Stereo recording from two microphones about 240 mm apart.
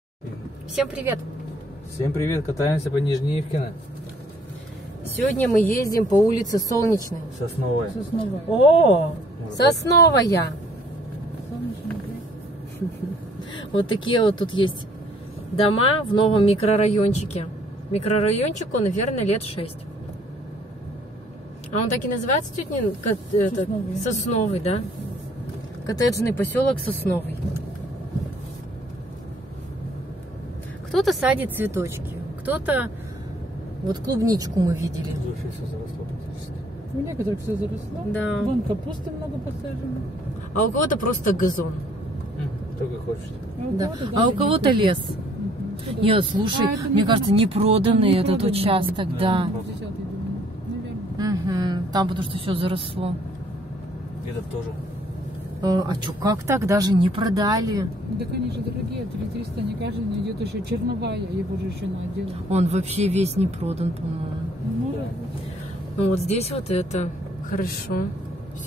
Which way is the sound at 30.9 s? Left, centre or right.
Centre.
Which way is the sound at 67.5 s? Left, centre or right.
Left.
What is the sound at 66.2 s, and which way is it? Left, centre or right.
Speech, left.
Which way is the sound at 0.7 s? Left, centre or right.
Centre.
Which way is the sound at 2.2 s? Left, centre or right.
Centre.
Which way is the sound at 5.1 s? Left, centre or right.
Centre.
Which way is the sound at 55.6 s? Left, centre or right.
Centre.